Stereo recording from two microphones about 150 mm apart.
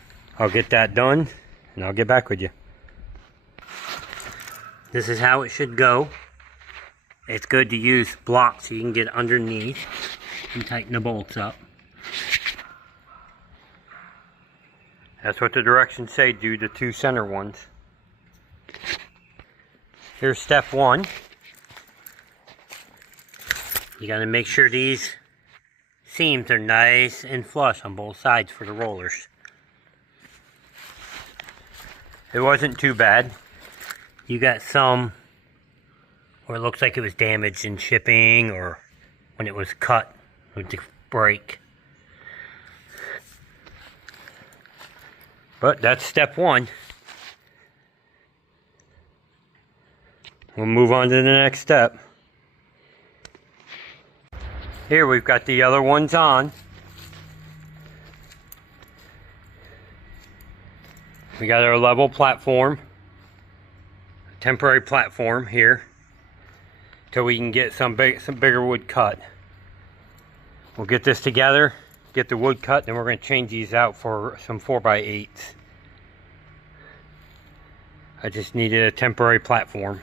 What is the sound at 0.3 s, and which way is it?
Speech, 20° left (ahead or behind).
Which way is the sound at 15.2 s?
20° left (ahead or behind).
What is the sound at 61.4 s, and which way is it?
Speech, 30° left (ahead or behind).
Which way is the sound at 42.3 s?
30° left (ahead or behind).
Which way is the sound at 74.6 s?
30° left (ahead or behind).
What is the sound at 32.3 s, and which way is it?
Speech, 20° left (ahead or behind).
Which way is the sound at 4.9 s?
25° left (ahead or behind).